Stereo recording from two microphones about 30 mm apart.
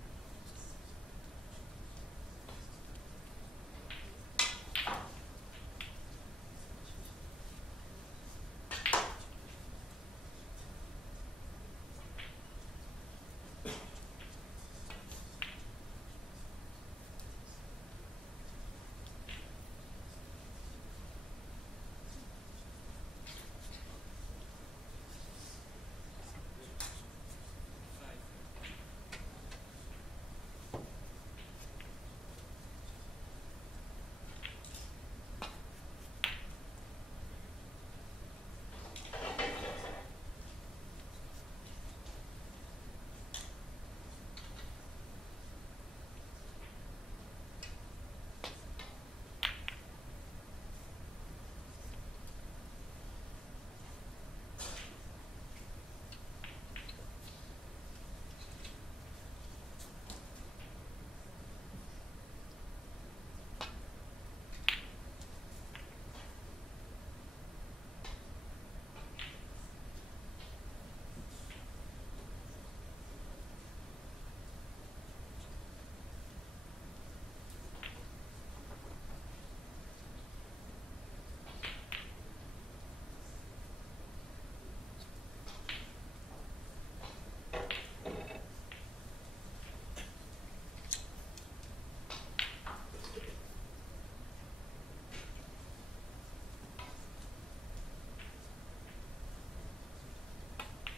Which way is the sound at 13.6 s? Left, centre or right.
Left.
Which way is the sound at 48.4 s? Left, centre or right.
Centre.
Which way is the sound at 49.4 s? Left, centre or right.
Centre.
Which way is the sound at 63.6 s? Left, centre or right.
Centre.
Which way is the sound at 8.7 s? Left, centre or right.
Left.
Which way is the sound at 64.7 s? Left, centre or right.
Centre.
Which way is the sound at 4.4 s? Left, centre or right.
Left.